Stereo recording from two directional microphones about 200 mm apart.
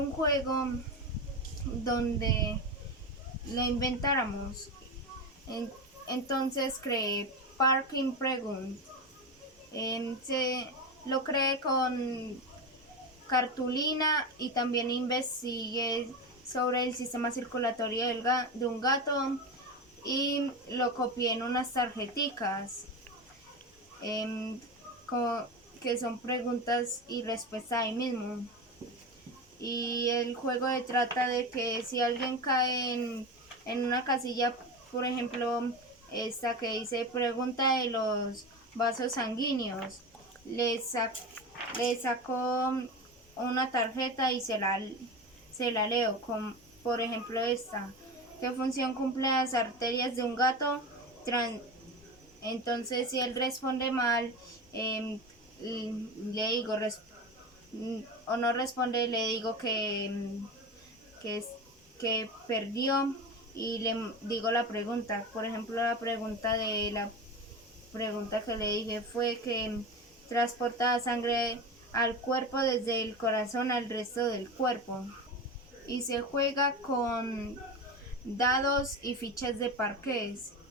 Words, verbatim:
un juego donde lo inventáramos. Entonces creé Parking Pregunt. Eh, se, lo creé con cartulina y también investigué sobre el sistema circulatorio del ga, de un gato y lo copié en unas tarjeticas eh, con, que son preguntas y respuestas ahí mismo. Y el juego se trata de que si alguien cae en, en una casilla, por ejemplo esta que dice pregunta de los vasos sanguíneos, le, sac, le sacó una tarjeta y se la, se la leo, con, por ejemplo esta, ¿qué función cumplen las arterias de un gato? Trans, entonces si él responde mal, eh, le digo, res, o no responde, le digo que, que, que perdió y le digo la pregunta. Por ejemplo, la pregunta de la pregunta que le dije fue que transporta sangre al cuerpo desde el corazón al resto del cuerpo. Y se juega con dados y fichas de parqués.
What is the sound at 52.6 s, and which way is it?
A woman's voice, 20° left (ahead or behind).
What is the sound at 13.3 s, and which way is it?
Speech, 20° left (ahead or behind).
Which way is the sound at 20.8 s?
20° left (ahead or behind).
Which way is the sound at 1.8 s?
20° left (ahead or behind).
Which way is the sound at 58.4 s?
20° left (ahead or behind).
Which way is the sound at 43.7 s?
20° left (ahead or behind).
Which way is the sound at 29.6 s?
15° left (ahead or behind).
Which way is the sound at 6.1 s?
20° left (ahead or behind).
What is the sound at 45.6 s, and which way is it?
A woman's voice, 20° left (ahead or behind).